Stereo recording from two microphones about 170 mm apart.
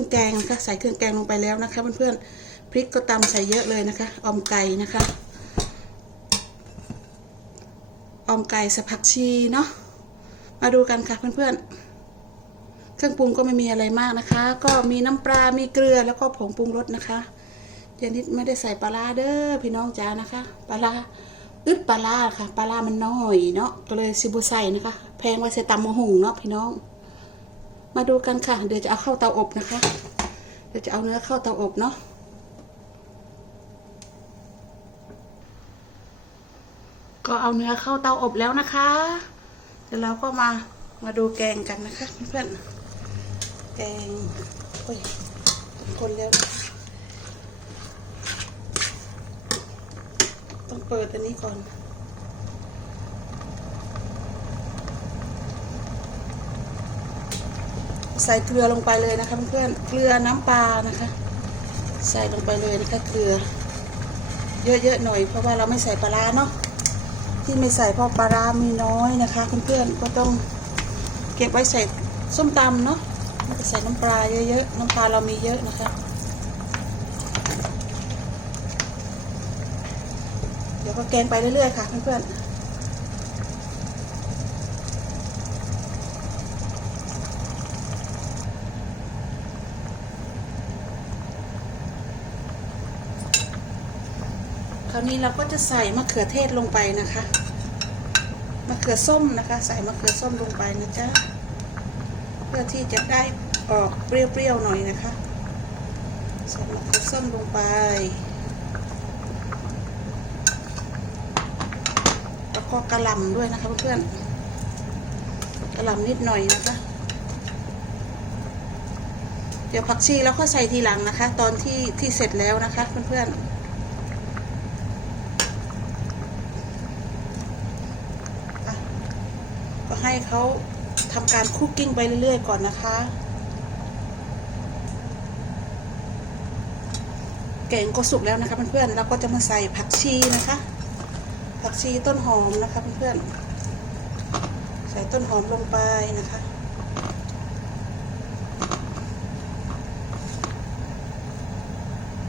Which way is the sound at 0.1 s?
70° right (ahead or behind).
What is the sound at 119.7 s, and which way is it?
A woman's voice, 60° right (ahead or behind).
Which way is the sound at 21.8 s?
30° right (ahead or behind).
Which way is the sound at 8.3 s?
75° right (ahead or behind).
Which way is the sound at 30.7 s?
45° right (ahead or behind).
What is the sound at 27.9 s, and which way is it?
Speech, 35° right (ahead or behind).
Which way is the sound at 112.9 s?
55° right (ahead or behind).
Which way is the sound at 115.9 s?
55° right (ahead or behind).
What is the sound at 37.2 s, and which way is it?
A woman's voice, 10° left (ahead or behind).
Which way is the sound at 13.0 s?
70° right (ahead or behind).